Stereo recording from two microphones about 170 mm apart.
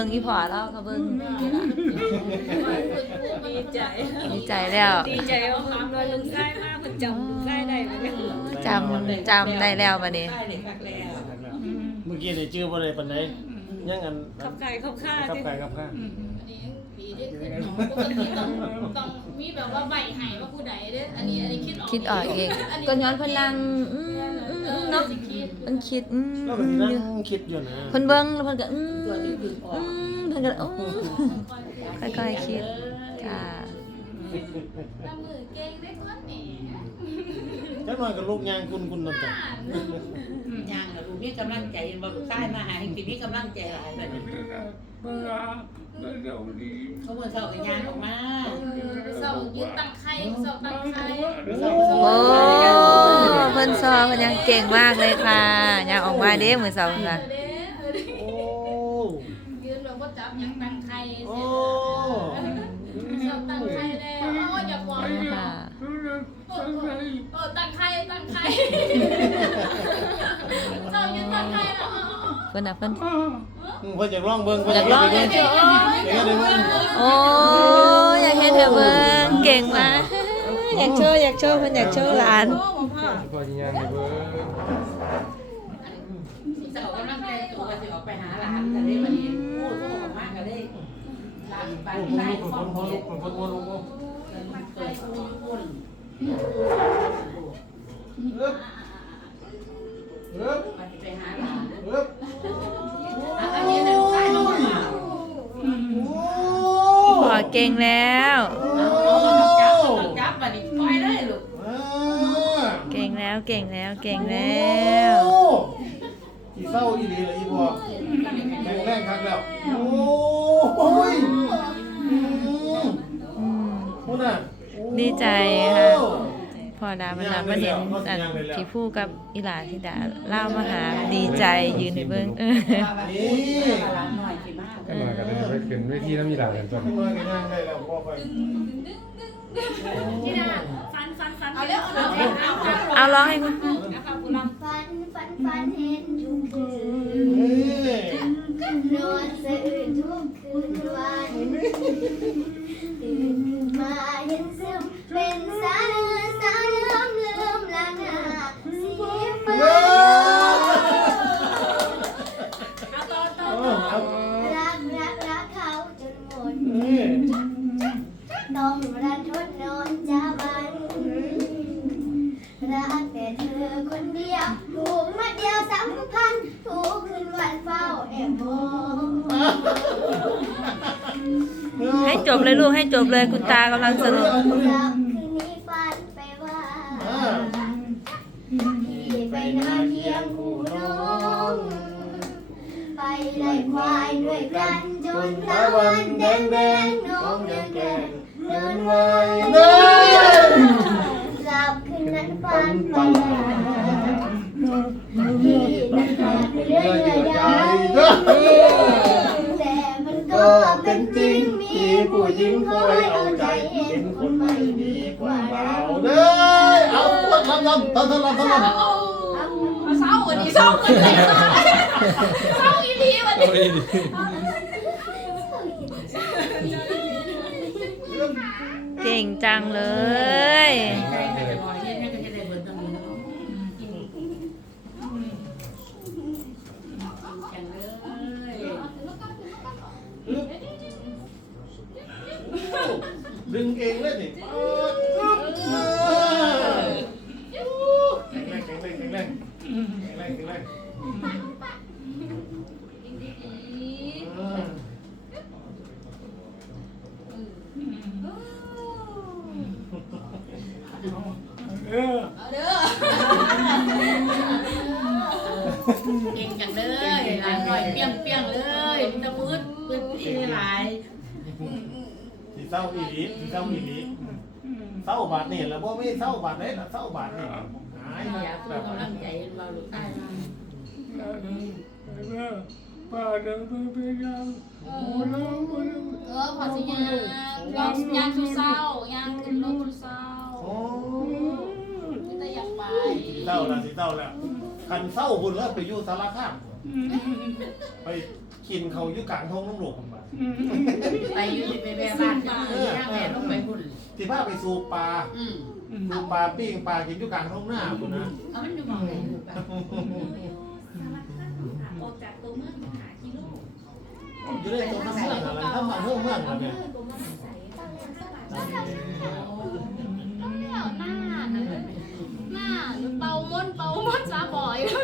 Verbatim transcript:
เบิ่งอีพ่อเราก็เบิ่งดีใจดีใจแล้วดีใจว่าความรวยลุงไส้มากมันจำลุงไส้ได้จำจำได้แล้วบัดนี้เมื่อกี้ได้ชื่อบ่ได้ปานใดยังอันขับไก่ขับข้าขับไก่ขับข้าอันนี้ผีได้ปกติต้องต้องมีแบบว่าใบไห้ว่าผู้ใดเด้ออันนี้อันนี้คิดออกคิดออกเองก็ย้อนพลังอืมเนาะมันคิดอืมแล้วมันนั่งคิดอยู่นะเพิ่นเบิ่งแล้วเพิ่นก็อืมอืมเพิ่นก็โอ้ค่อยๆคิดจ้าละมือเก่งได้คนนี่จักหน่อยก็ลูกยางคุณคุณนั่นจ้ะยางกับลูกมีกำลังใจเห็นบ่ลูกชายมาหาเห็นสิมีกำลังใจหลายบัดนี้เบิ่งอ่ะเดี๋ยวนี้เขาบ่เซาก็ยางออกมาเซายืนตั้งไข่เซาตั้งไข่โอ้เพิ่นซ้อมยังเก่งมากเลยค่ะยางออกมาเด้มื้อเช้าค่ะโอ้ยืนแล้วบ่จับยังตั้งไข่โอ้เซาตั้งไข่แล้วโอ้อย่าบอกค่ะโอ้ตั้งไข่ตั้งไข่เซายืนตั้งไข่แล้วเพิ่นน่ะเพิ่นเพิ่นอยากร้องเบิ่งเพิ่นอยากร้องเบิ่งโอ้อยากเห็นเธอเบิ่งเก่งมากอยากโชว์อยากโชว์เพิ่นอยากโชว์หลานพอสิย่างได้เบิ่งสิเจ้ากำลังแต่งตัวสิออกไปหาหลานก็ได้บัดนี้โอ้โตออกมาก็ได้หลานไปใส่คนคนคนคนคนมันใส่คนคนเอิบเอิบไปหาหลานเอิบอันนี้น่ะใส่มาพอเก่งแล้วจับจับบัดนี้ปล่อยเลยลูกเก่งแล้วเก่งแล้วเก่งแล้วอีเศร้าอีหลีเลยอีบัวแรงแรงคักแล้วโอ้ยพูดน่ะดีใจค่ะพอดามันดามันเห็นอันพี่ผู้กับอีหลาที่ดาเล่ามาหาดีใจยืนในเบื้องเออกันหน่อยกันเลยไปขึ้นเวทีแล้วมีหลานกันจนที่ดาฟันฟันฟันเอาเร็วเอาเอาร้องให้คุณฟันฟันฟันเห็นทุกคืนนอนสะอื้นทุกคืนวันตื่นมาเห็นซึมเป็นสาเนื้อสาเนื้อลืมละหน้าสีฟ้า เอาต่อต่อต่อรักรักรักเขาจนหมดต้องรันทดนอนจาบันรักแต่เธอคนเดียวถูกมาเดียวสัมพันธ์ทุกคืนวันเฝ้าแอบมองให้จบเลยลูกให้จบเลยคุณตากำลังสนุกคืนนี้ฝันไปว่าพี่ไปนาเทียงคู่น้องไปไล่ควายด้วยกันจนตะวันแดงแดงน้องยังแก่เดินไว้หลับคืนนั้นฝันไปพี่นั้นหายไปเรื่อยๆแต่มันก็เป็นจริงมีผู้หญิงคอยเอาใจเห็นคนไม่ดีกว่าเราเด้อเอาลำลำตอนทำลำทำลำเอาเศร้าวันนี้เศร้าเกินเลยเศร้าอีพีวันนี้เก่งจังเลยดึงเองเลยนี่แข็งแรงแข็งแรงแข็งแรงแข็งแรงแข็งแรงเออเด้อเก่งจังเลยหลานหน่อยเปี้ยงเปี้ยงเลยตะมืดปืนตีหลายสีเศร้าอีหลีสีเศร้าอีหลีเศร้าบาดนี่แล้วบ่ไม่เศร้าบาดเลยนะเศร้าบาดนี่หายอยากสู้กำลังใจเราลูกใต้ป้าเดินไปไปยังโอ้แล้วเออพอสิยังยังยังชูเศร้ายังขึ้นรถชูเศร้าโอ้แต่อยากไปเศร้าแล้วสิเศร้าแล้วคันเศร้าบุญแล้วไปอยู่สารคามไปกินเขาอยู่กลางท้องน้ำหลวงผมมาไปอยู่ไปแม่บ้านจ้าแม่ต้องไปพุ่นที่บ้านไปสูบปลาสูบปลาปิ้งปลากินอยู่กลางท้องหน้าคุณนะเอามันอยู่มองไหนดูปะออกจากตัวเมืองหากิโลอยู่ได้ตัวเมืองอะไรถ้ามาเมืองเมืองอะไรเนี่ยต้องเลี้ยวหน้าหน้าเป่าม้วนเป่าม้วนซาบ่อย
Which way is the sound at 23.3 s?
20° left (ahead or behind).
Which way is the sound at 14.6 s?
70° left (ahead or behind).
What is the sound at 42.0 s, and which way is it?
A woman's voice, 35° left (ahead or behind).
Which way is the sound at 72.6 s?
30° left (ahead or behind).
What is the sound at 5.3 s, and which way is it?
A woman's voice, 80° left.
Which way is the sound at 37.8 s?
20° right (ahead or behind).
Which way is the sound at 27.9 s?
20° left (ahead or behind).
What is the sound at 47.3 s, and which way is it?
A woman's voice, 35° left (ahead or behind).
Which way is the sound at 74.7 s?
35° left (ahead or behind).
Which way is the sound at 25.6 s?
25° left (ahead or behind).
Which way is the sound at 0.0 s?
15° left (ahead or behind).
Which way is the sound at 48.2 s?
35° left (ahead or behind).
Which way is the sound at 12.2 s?
30° right (ahead or behind).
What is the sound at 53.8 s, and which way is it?
A woman's voice, 20° left (ahead or behind).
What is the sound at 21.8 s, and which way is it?
A woman's voice, 15° left (ahead or behind).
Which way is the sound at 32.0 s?
15° left (ahead or behind).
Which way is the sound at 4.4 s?
10° left (ahead or behind).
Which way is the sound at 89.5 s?
25° left (ahead or behind).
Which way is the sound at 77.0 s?
25° left (ahead or behind).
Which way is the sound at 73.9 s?
30° right (ahead or behind).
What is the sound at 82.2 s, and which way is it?
A woman's voice, 10° right (ahead or behind).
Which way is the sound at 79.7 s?
10° right (ahead or behind).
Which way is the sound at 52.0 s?
20° left (ahead or behind).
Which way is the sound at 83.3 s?
40° right (ahead or behind).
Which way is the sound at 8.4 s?
15° left (ahead or behind).